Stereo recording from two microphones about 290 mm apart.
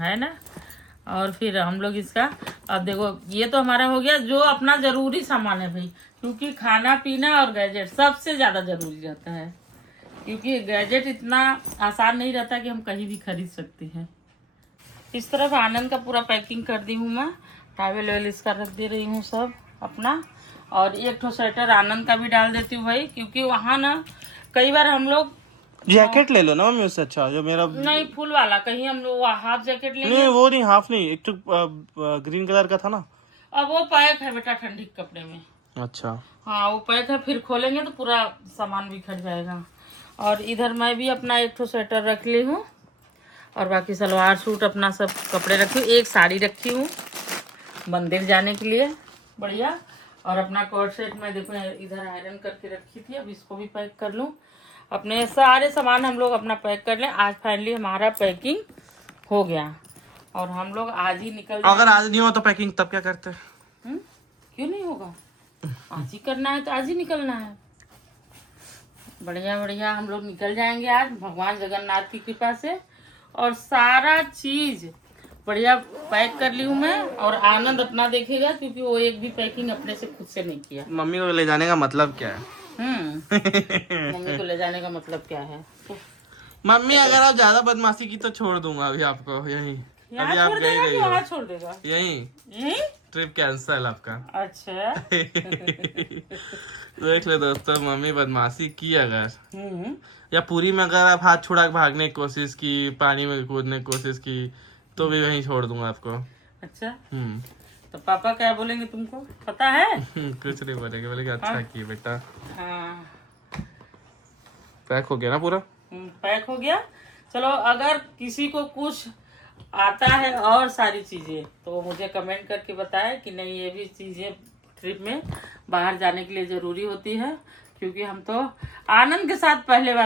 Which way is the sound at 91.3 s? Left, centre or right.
Centre.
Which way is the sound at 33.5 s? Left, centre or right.
Centre.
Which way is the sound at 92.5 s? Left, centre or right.
Centre.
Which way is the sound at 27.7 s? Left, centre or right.
Centre.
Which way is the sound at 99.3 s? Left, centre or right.
Centre.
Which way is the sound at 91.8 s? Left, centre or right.
Centre.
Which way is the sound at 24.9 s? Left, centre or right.
Centre.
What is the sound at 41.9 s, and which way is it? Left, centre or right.
Speech, centre.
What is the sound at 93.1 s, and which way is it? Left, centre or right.
Speech, centre.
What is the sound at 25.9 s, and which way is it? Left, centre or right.
Speech, right.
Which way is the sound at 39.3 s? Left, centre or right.
Centre.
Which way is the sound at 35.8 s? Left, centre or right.
Centre.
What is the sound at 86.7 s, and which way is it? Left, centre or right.
A man's voice, centre.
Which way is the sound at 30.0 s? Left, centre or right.
Right.